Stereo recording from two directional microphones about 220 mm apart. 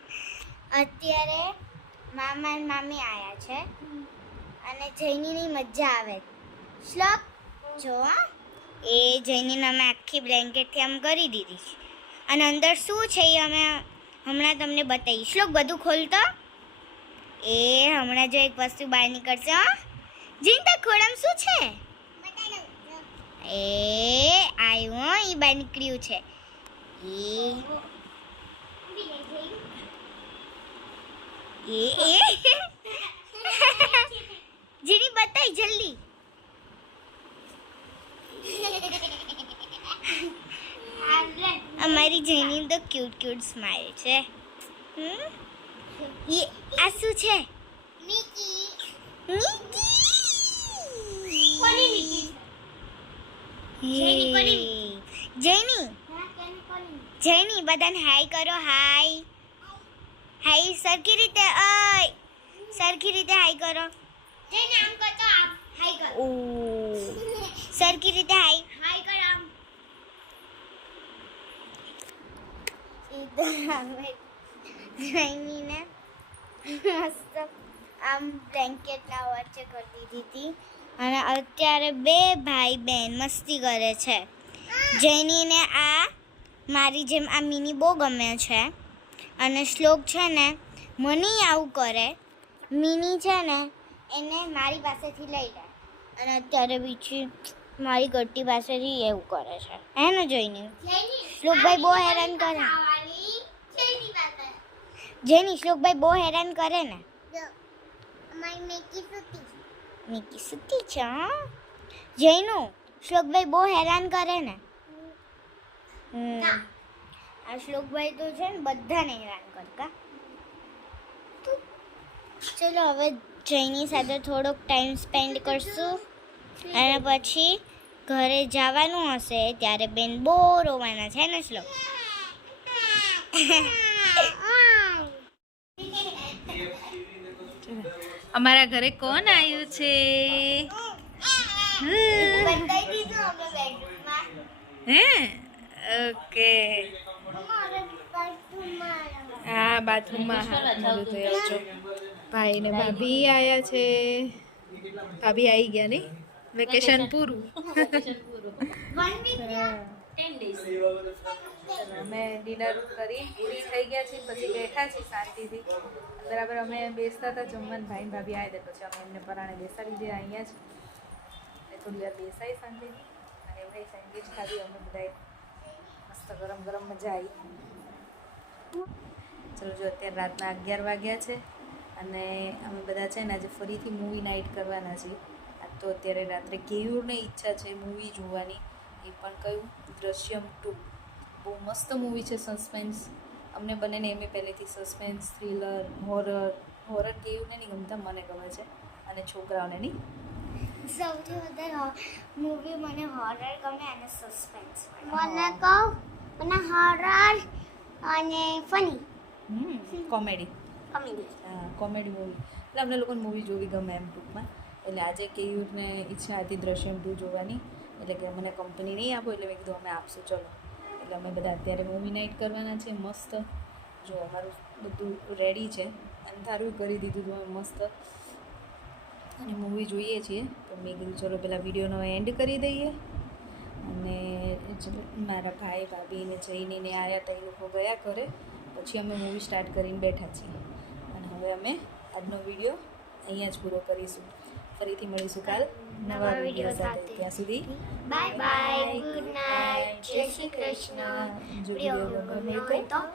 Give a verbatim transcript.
અત્યારે મામા અને મામી આવ્યા છે અને જૈનીની મજા આવે. શ્લોક જો એ જૈનીને અમે આખી બ્લેન્કેટથી આમ કરી દીધી છે અને અંદર શું છે એ અમે હમણાં તમને બતાવી. શ્લોક બધું ખોલતો એ હમણાં જો એક વસ્તુ બહાર નીકળશે. હા જીનતા ખોળામાં શું છે? એ આવ્યું એ બહાર નીકળ્યું છે. એ એ જીની બતાઈ જલ્દી. અમારી જેની તો ક્યુટ ક્યુટ સ્માઈલ છે. હમ ये આ શું છે? મિકી. મિકી કોની મિકી? જેની કોની? જેની. હા કેની કોની? જેની. બધાને હાય કરો. હાય હાય સરખી રીતે. ઓય સરખી રીતે હાય કરો. જેની આમ કરતો આમ હાય કર. ઓ સરખી રીતે હાય હાય કર આમ. ઈધર અમે જૈનીને મસ્ત આમ બ્લેન્કેટના વચ્ચે કરી દીધી હતી અને અત્યારે બે ભાઈ બહેન મસ્તી કરે છે. જૈનીને આ મારી જેમ આ મિની બહુ ગમે છે અને શ્લોક છે ને મને આવું કરે. મિની છે ને એને મારી પાસેથી લઈ લે અને અત્યારે બીજી મારી ગટ્ટી પાસેથી એવું કરે છે. હે ને જૈની? શ્લોકભાઈ બહુ હેરાન કરે. જેની શ્લોકભાઈ બહુ હેરાન કરે ને. અમારી મિકી સુતી મિકી સુતી છે. હા જૈનું શ્લોકભાઈ બહુ હેરાન કરે ને. હમ આ શ્લોકભાઈ તો છે ને બધાને હેરાન કરતા. ચલો હવે જૈની સાથે થોડોક ટાઈમ સ્પેન્ડ કરશું અને પછી ઘરે જવાનું હશે ત્યારે બેન બહુ રોવાના છે ને શ્લોક. અમારા ઘરે કોણ આવ્યું છે? હે ઓકે. હા બાથરૂમમાં હાથ મોઢું ધોયા છો. ભાઈ ને ભાભી આવ્યા છે. ભાભી આવી ગયા નહીં? વેકેશન પૂરું. અમે ડિનર કરી પૂરી થઈ ગયા છે પછી બેઠા છીએ શાંતિથી. બરાબર અમે બેસતા હતા જમવાનું ભાઈ ભાભી આવી દે પછી અમે એમને પરાણે બેસાડી દે અહીંયા જ થોડી વાર બેસાઈ શાંતિથી અને એમણે સેન્ડવિચ ખાધી. અમે બધાએ મસ્ત ગરમ ગરમ મજા આવી. ચલો જો અત્યારે રાતના અગિયાર વાગ્યા છે અને અમે બધા છે ને આજે ફરીથી મૂવી નાઇટ કરવાના છીએ. આજ તો અત્યારે રાત્રે કેયુરને ઈચ્છા છે મૂવી જોવાની. એ પણ કયું? દ્રશ્યમ ટુ. બહુ મસ્ત મૂવી છે. સસ્પેન્સ અમને બંનેને એમ પહેલેથી સસ્પેન્સ થ્રિલર હોરર હોરર કેયુરને નહીં ગમતા મને ગમે છે અને છોકરાઓને નહીં. સૌથી વધારે મૂવી મને હોરર ગમે અને સસ્પેન્સ. મને કહું મને હોરર અને ફની હમ કોમેડી કોમેડી હા કોમેડી મૂવી એટલે અમને લોકોને મૂવી જોવી ગમે એમ ટૂંકમાં. એટલે આજે કેયુરને ઈચ્છા હતી દ્રશ્યમ ટુ જોવાની એટલે કે મને કંપની નહીં આપો એટલે મેં કીધું અમે આપશું ચલો. એટલે અમે બધા અત્યારે મૂવી નાઇટ કરવાના છે મસ્ત. જો અમારું બધું રેડી છે અંધારું કરી દીધું હતું અમે મસ્ત અને મૂવી જોઈએ છીએ. તો મેં કીધું ચલો પહેલાં વિડીયોનો એન્ડ કરી દઈએ અને મારા ભાઈ ભાભીને જઈને આવ્યા હતા એ લોકો ગયા કરે પછી અમે મૂવી સ્ટાર્ટ કરીને બેઠા છીએ. અને હવે અમે આજનો વિડીયો અહીંયા જ પૂરો કરીશું. ફરીથી મળીશું કાલ નવા વિડીયો સાથે. ત્યાં સુધી બાય બાય, ગુડ નાઇટ, જય શ્રી કૃષ્ણ. જો વિડીયો ગમે તો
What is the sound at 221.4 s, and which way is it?
A woman's voice, 20° right (ahead or behind).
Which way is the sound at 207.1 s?
5° right (ahead or behind).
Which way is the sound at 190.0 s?
15° right (ahead or behind).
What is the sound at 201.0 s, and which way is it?
A woman's voice, centre (ahead or behind).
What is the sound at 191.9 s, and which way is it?
A woman's voice, 15° right (ahead or behind).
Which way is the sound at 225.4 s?
20° right (ahead or behind).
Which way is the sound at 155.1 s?
30° left (ahead or behind).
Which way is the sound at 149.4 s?
5° right (ahead or behind).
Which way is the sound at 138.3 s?
5° right (ahead or behind).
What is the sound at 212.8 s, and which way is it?
A man's voice, 15° right (ahead or behind).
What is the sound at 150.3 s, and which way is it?
A woman's voice, 35° left (ahead or behind).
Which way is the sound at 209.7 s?
15° right (ahead or behind).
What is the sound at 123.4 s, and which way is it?
A woman's voice, centre (ahead or behind).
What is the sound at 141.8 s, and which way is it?
A woman's voice, 5° right (ahead or behind).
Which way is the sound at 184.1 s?
15° right (ahead or behind).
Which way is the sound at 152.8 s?
25° left (ahead or behind).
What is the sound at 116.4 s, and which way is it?
Babbling, 40° right (ahead or behind).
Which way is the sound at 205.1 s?
5° right (ahead or behind).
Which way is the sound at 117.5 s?
5° right (ahead or behind).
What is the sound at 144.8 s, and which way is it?
Speech, 15° right (ahead or behind).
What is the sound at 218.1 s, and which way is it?
A woman's voice, 20° right (ahead or behind).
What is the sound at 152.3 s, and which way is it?
A woman's voice, 15° left (ahead or behind).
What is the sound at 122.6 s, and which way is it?
Speech, 30° right (ahead or behind).